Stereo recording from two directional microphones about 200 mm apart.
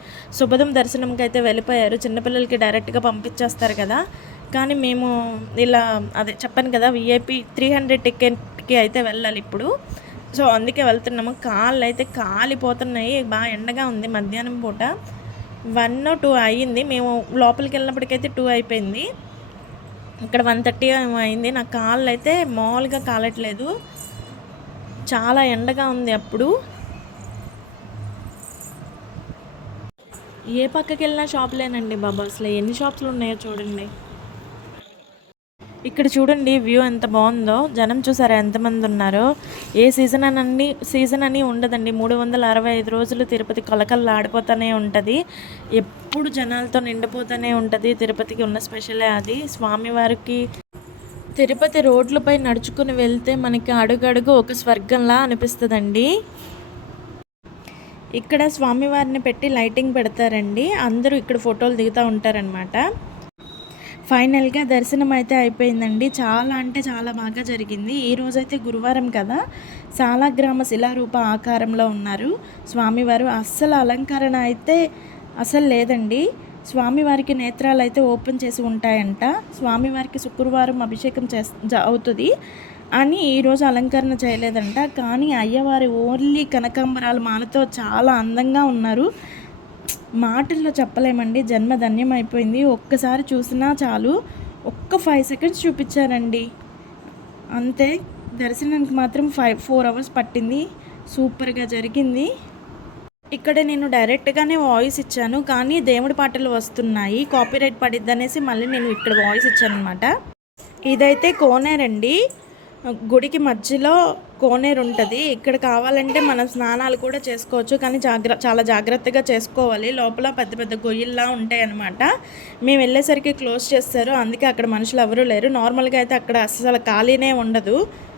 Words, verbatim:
శుభదం దర్శనంకి అయితే వెళ్ళిపోయారు. చిన్నపిల్లలకి డైరెక్ట్గా పంపించేస్తారు కదా, కానీ మేము ఇలా అదే చెప్పాను కదా విఐపి త్రీ హండ్రెడ్ టికెట్కి అయితే వెళ్ళాలి ఇప్పుడు. సో అందుకే వెళ్తున్నాము. కాళ్ళు అయితే కాలిపోతున్నాయి, బాగా ఎండగా ఉంది. మధ్యాహ్నం పూట వన్ టూ అయ్యింది, మేము లోపలికి వెళ్ళినప్పటికైతే టూ అయిపోయింది. ఇక్కడ వన్ థర్టీ అయింది. నా కాళ్ళు అయితే మామూలుగా కాలట్లేదు, చాలా ఎండగా ఉంది. అప్పుడు ఏ పక్కకి వెళ్ళినా షాపులేనండి బాబా, అసలు ఎన్ని షాప్స్లు ఉన్నాయో చూడండి. ఇక్కడ చూడండి వ్యూ ఎంత బాగుందో, జనం చూసారా ఎంతమంది ఉన్నారో. ఏ సీజన్ అని సీజన్ అని ఉండదండి, మూడు వందల అరవై ఐదు రోజులు తిరుపతి కొలకల్లా ఆడిపోతూనే ఉంటుంది. ఎప్పుడు జనాలతో నిండిపోతూనే ఉంటుంది. తిరుపతికి ఉన్న స్పెషలే అది. స్వామివారికి తిరుపతి రోడ్లపై నడుచుకుని వెళ్తే మనకి అడుగడుగు ఒక స్వర్గంలా అనిపిస్తుందండి. ఇక్కడ స్వామివారిని పెట్టి లైటింగ్ పెడతారండి, అందరూ ఇక్కడ ఫోటోలు దిగుతూ ఉంటారనమాట. ఫైనల్గా దర్శనం అయితే అయిపోయిందండి. చాలా అంటే చాలా బాగా జరిగింది. ఈరోజైతే గురువారం కదా, సాలగ్రామ శిలారూప ఆకారంలో ఉన్నారు స్వామివారు. అస్సలు అలంకరణ అయితే అసలు లేదండి. స్వామివారికి నేత్రాలు అయితే ఓపెన్ చేసి ఉంటాయంట. స్వామివారికి శుక్రవారం అభిషేకం చే అవుతుంది అని ఈరోజు అలంకరణ చేయలేదంట. కానీ అయ్యవారి ఓన్లీ కనకాంబరాల మాలతో చాలా అందంగా ఉన్నారు. మాటల్లో చెప్పలేమండి, జన్మధన్యం అయిపోయింది. ఒక్కసారి చూసినా చాలు, ఒక్క ఫైవ్ సెకండ్స్ చూపించారండి అంతే. దర్శనానికి మాత్రం ఫైవ్ ఫోర్ అవర్స్ పట్టింది. సూపర్గా జరిగింది. ఇక్కడ నేను డైరెక్ట్గానే వాయిస్ ఇచ్చాను, కానీ దేవుడి పాటలు వస్తున్నాయి, కాపీరైట్ పడిద్ది అనేసి మళ్ళీ నేను ఇక్కడ వాయిస్ ఇచ్చాను అనమాట. ఇదైతే కోనేరండి, గుడికి మధ్యలో కోనేరు ఉంటుంది. ఇక్కడ కావాలంటే మనం స్నానాలు కూడా చేసుకోవచ్చు, కానీ జాగ్ర చాలా జాగ్రత్తగా చేసుకోవాలి. లోపల పెద్ద పెద్ద గొయ్యిల్లా ఉంటాయి అన్నమాట. మేము వెళ్ళేసరికి క్లోజ్ చేస్తారు, అందుకే అక్కడ మనుషులు ఎవరూ లేరు. నార్మల్గా అయితే అక్కడ అసలు ఖాళీనే ఉండదు.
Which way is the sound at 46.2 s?
50° left (ahead or behind).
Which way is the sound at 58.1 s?
45° left (ahead or behind).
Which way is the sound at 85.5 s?
40° left (ahead or behind).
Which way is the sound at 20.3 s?
45° left (ahead or behind).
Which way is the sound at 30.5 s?
40° left (ahead or behind).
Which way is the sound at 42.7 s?
45° left (ahead or behind).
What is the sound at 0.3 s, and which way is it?
A woman's voice, 50° left (ahead or behind).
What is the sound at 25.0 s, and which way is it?
Speech, 45° left (ahead or behind).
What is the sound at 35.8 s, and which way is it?
Speech, 50° left (ahead or behind).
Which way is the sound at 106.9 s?
45° left (ahead or behind).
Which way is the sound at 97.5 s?
45° left (ahead or behind).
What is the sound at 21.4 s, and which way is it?
Speech, 45° left (ahead or behind).